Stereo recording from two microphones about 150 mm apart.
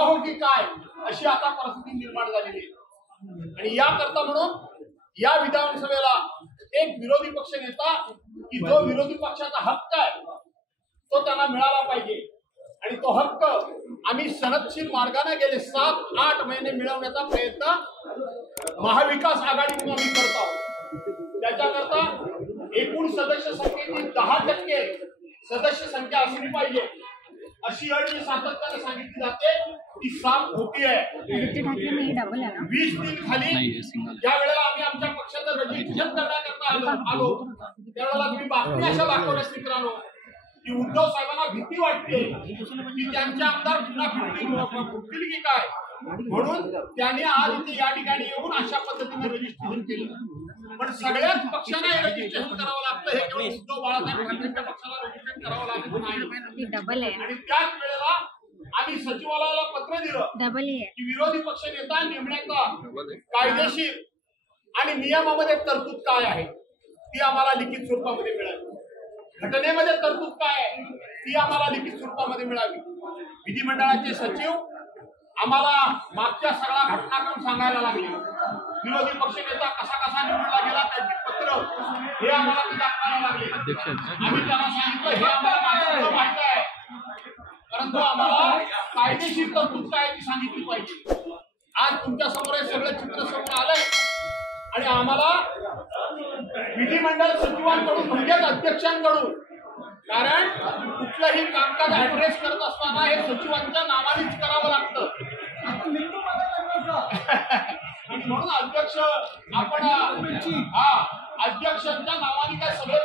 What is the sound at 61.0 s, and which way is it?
A man's voice, 5° right (ahead or behind).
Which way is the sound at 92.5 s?
35° left (ahead or behind).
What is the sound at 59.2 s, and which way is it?
A man's voice, 5° right (ahead or behind).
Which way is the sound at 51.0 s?
Centre (ahead or behind).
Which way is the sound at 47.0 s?
10° left (ahead or behind).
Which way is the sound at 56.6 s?
35° right (ahead or behind).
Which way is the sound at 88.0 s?
10° left (ahead or behind).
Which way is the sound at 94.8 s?
5° left (ahead or behind).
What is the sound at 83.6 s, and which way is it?
A man's voice, 30° left (ahead or behind).